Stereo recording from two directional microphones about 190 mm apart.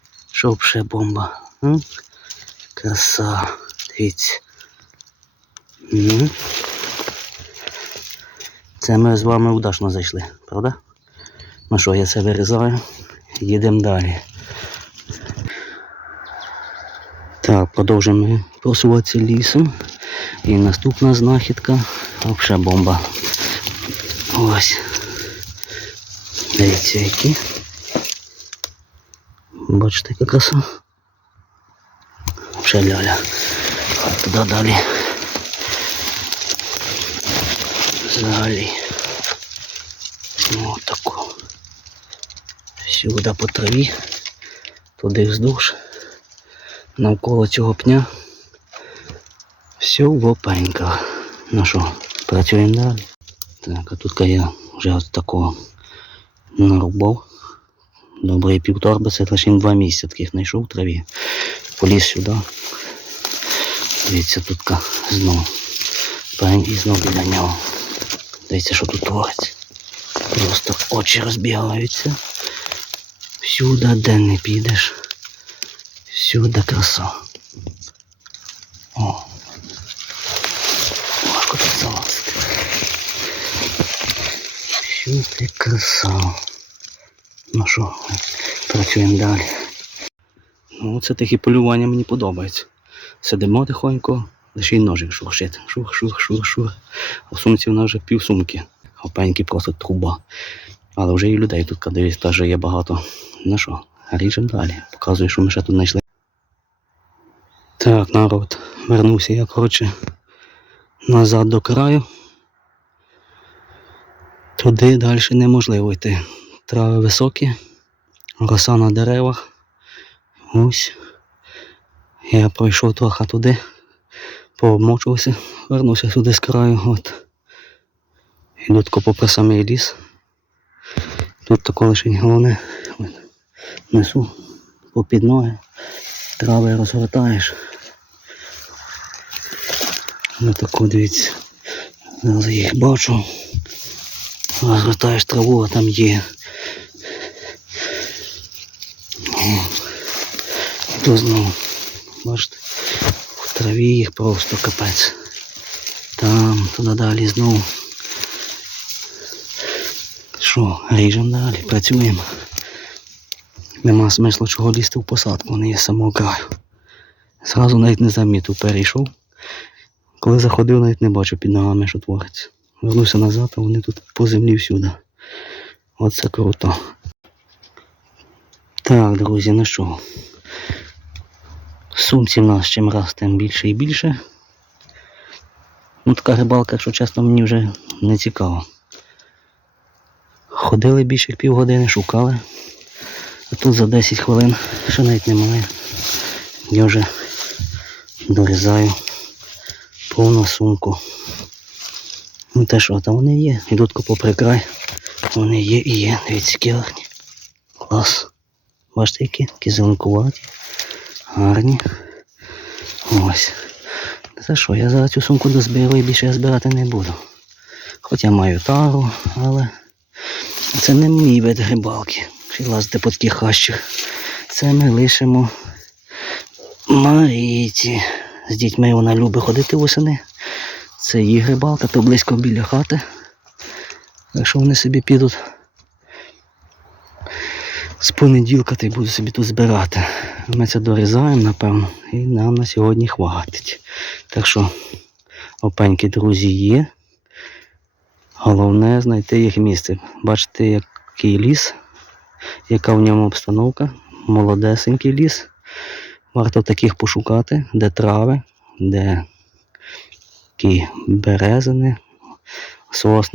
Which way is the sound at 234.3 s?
5° right (ahead or behind).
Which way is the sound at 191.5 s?
Centre (ahead or behind).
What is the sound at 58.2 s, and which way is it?
Speech, 5° right (ahead or behind).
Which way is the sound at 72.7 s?
25° left (ahead or behind).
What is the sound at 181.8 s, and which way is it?
Speech, centre (ahead or behind).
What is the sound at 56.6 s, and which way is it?
Speech, 5° right (ahead or behind).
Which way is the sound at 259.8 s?
5° right (ahead or behind).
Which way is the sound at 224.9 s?
15° left (ahead or behind).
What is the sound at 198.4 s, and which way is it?
Speech, centre (ahead or behind).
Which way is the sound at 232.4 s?
5° right (ahead or behind).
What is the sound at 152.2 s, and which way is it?
Speech, 15° right (ahead or behind).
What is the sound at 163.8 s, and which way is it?
Speech, 5° right (ahead or behind).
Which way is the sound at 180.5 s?
Centre (ahead or behind).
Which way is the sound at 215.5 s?
10° right (ahead or behind).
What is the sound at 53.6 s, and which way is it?
Speech, 5° left (ahead or behind).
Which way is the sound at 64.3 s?
5° right (ahead or behind).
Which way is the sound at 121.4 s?
Centre (ahead or behind).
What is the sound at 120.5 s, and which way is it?
Speech, centre (ahead or behind).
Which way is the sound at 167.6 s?
Centre (ahead or behind).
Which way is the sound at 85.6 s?
Centre (ahead or behind).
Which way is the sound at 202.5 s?
Centre (ahead or behind).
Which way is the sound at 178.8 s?
Centre (ahead or behind).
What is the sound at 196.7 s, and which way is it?
Speech, 5° right (ahead or behind).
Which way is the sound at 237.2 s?
5° right (ahead or behind).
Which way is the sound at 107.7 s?
5° left (ahead or behind).